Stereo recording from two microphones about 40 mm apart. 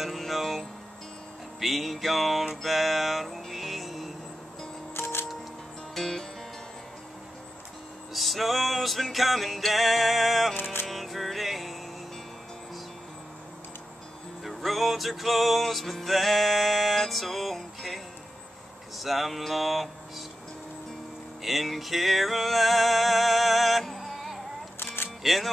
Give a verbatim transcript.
Let them know I'll be gone about a week. The snow's been coming down for days. The roads are closed, but that's okay, 'cause I'm lost in Carolina, in the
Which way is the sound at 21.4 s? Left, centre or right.
Centre.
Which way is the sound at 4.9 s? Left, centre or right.
Left.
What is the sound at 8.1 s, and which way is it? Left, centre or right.
Music, centre.